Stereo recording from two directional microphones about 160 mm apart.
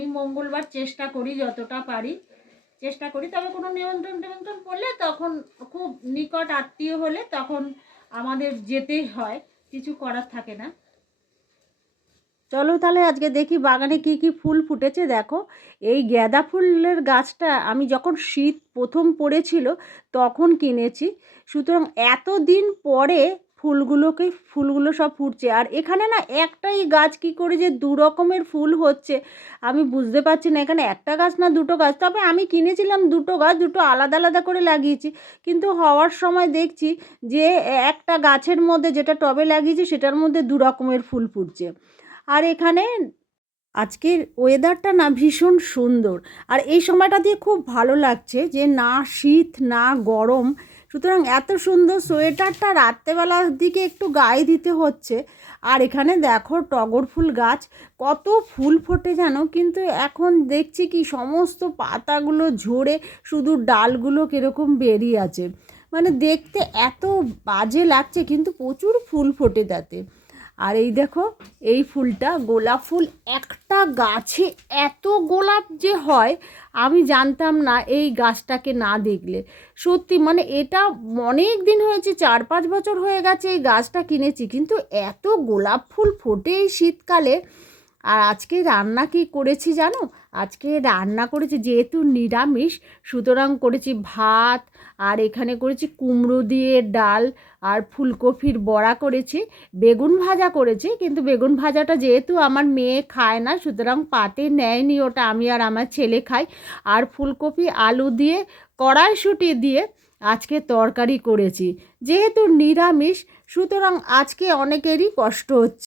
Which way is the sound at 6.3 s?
10° left (ahead or behind).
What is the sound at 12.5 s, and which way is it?
Speech, 20° right (ahead or behind).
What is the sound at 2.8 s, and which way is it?
A woman's voice, 10° left (ahead or behind).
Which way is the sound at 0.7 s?
10° left (ahead or behind).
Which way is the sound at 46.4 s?
10° right (ahead or behind).